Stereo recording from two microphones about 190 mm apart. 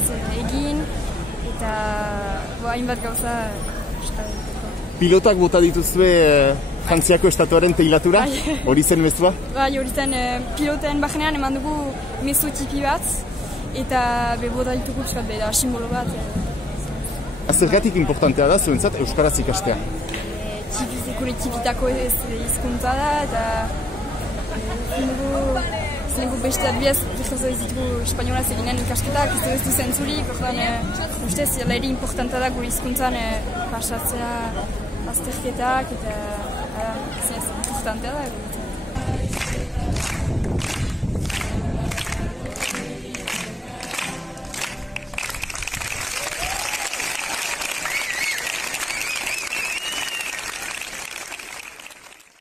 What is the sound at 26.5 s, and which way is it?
Speech, centre (ahead or behind).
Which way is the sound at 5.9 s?
40° left (ahead or behind).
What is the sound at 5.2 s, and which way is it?
Speech, 30° left (ahead or behind).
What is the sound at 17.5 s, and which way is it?
Speech, 35° left (ahead or behind).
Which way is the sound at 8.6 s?
45° left (ahead or behind).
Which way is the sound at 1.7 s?
5° right (ahead or behind).